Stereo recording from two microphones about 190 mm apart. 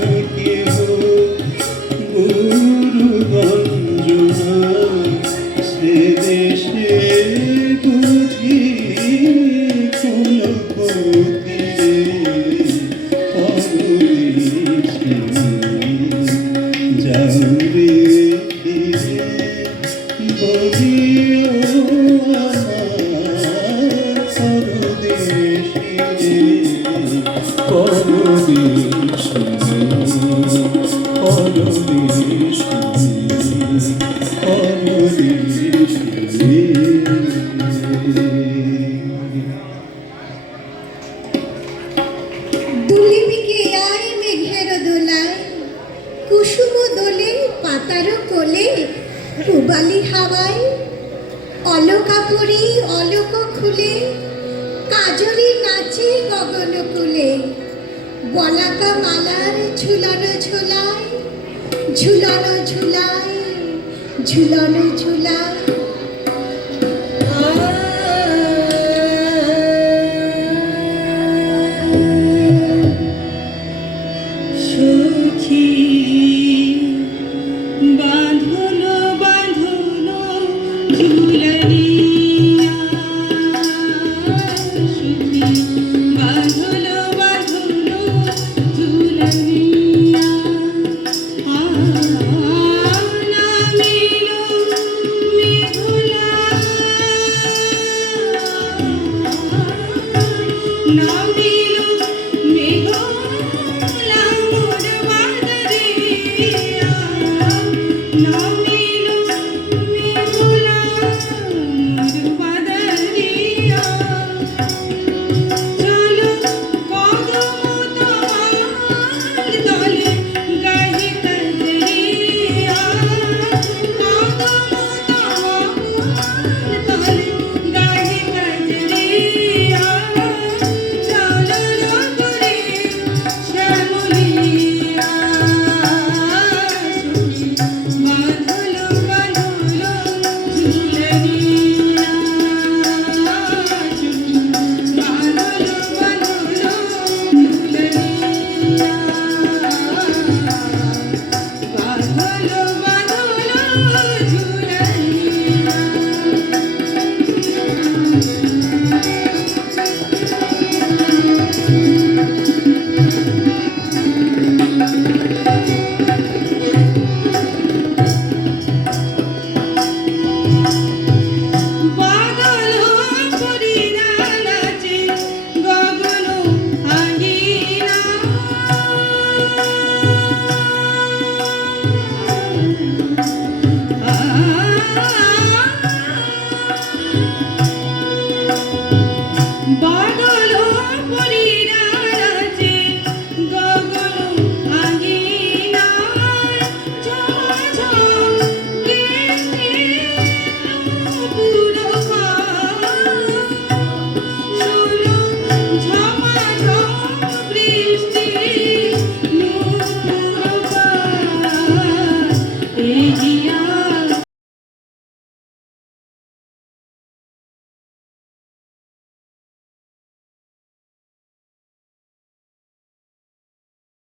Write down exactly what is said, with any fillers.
পুবালি হাওয়ায় অলকা পরি অলক খুলে কাজরি নাচে গগন কুলে বলাকা মালার ঝুলানো ঝুলায় ঝুলানো ঝুলায় ঝুলানো ঝুলায়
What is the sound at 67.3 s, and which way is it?
Singing, 50° right (ahead or behind).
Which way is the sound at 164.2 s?
50° right (ahead or behind).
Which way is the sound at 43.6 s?
45° right (ahead or behind).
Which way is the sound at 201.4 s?
40° right (ahead or behind).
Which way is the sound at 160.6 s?
45° right (ahead or behind).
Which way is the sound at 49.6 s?
50° right (ahead or behind).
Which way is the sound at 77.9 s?
40° right (ahead or behind).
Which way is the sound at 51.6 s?
50° right (ahead or behind).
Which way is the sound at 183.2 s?
40° right (ahead or behind).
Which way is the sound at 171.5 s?
45° right (ahead or behind).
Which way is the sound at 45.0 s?
50° right (ahead or behind).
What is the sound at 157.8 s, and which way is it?
Music, 45° right (ahead or behind).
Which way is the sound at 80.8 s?
40° right (ahead or behind).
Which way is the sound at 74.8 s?
45° right (ahead or behind).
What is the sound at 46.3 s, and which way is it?
A woman's voice, 45° right (ahead or behind).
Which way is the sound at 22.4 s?
45° right (ahead or behind).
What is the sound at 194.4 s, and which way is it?
Music, 40° right (ahead or behind).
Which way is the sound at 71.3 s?
45° right (ahead or behind).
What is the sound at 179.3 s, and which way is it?
Music, 40° right (ahead or behind).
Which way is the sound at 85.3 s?
45° right (ahead or behind).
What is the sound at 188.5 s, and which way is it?
Music, 45° right (ahead or behind).